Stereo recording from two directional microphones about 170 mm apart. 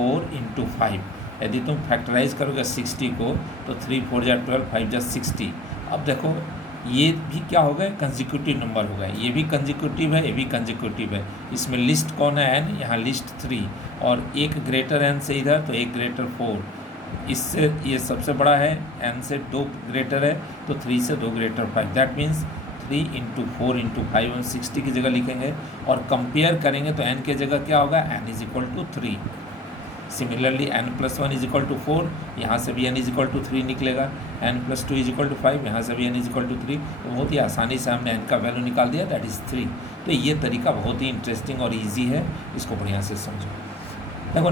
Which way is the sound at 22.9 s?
45° left (ahead or behind).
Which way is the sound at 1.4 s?
40° left (ahead or behind).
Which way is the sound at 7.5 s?
45° left (ahead or behind).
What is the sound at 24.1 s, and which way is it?
A man's voice, 45° left (ahead or behind).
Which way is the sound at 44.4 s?
40° left (ahead or behind).